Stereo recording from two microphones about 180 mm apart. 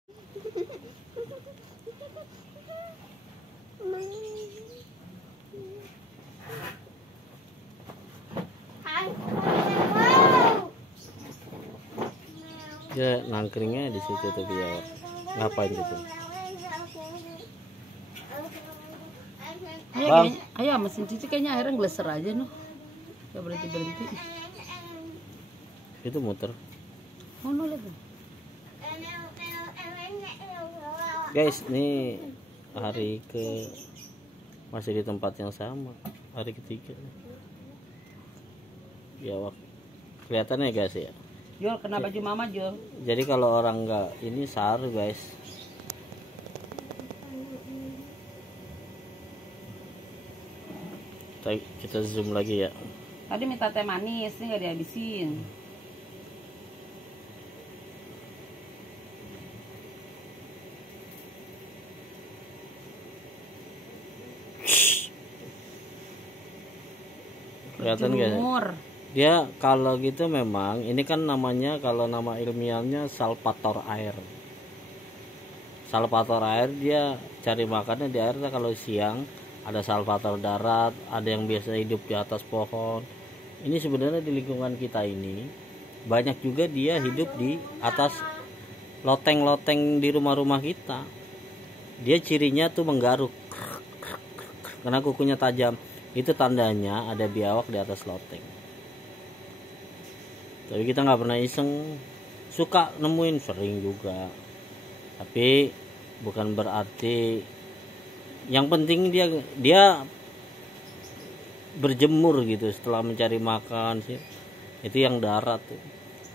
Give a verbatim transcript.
Ya, nangkringnya di situ tuh biar ngapain gitu? Ayo, kayaknya, ayo mesin cuci kayaknya akhirnya ngeleser aja nuh. Gak berhenti berhenti. Itu muter. Oh no lihat. Guys, ini hari ke masih di tempat yang sama, hari ketiga. Ya waktu kelihatannya guys ya. Jul kena baju mama Jul. Jadi kalau orang nggak ini sar guys. Kita, kita zoom lagi ya. Tadi minta teh manis, ini nggak dihabisin. Kelihatan guys. Dia kalau gitu memang ini kan namanya, kalau nama ilmiahnya salvator air. Salvator air dia cari makannya di air. Kalau siang ada salvator darat, ada yang biasa hidup di atas pohon. Ini sebenarnya di lingkungan kita ini banyak juga dia hidup di atas loteng-loteng di rumah-rumah kita. Dia cirinya tuh menggaruk karena kukunya tajam. Itu tandanya ada biawak di atas loteng. Tapi kita nggak pernah iseng, suka nemuin sering juga. Tapi bukan berarti, yang penting dia dia berjemur gitu setelah mencari makan sih. Itu yang darat tuh.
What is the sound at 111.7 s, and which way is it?
Speech, 10° left (ahead or behind).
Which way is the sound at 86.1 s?
10° left (ahead or behind).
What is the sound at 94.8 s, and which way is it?
Speech, 5° left (ahead or behind).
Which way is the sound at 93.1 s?
10° left (ahead or behind).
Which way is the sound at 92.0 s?
10° left (ahead or behind).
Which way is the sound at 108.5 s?
10° left (ahead or behind).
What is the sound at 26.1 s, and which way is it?
Speech, 15° left (ahead or behind).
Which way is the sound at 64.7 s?
10° left (ahead or behind).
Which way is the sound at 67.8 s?
5° left (ahead or behind).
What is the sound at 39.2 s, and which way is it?
Speech, 30° left (ahead or behind).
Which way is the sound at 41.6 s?
5° left (ahead or behind).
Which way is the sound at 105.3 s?
5° left (ahead or behind).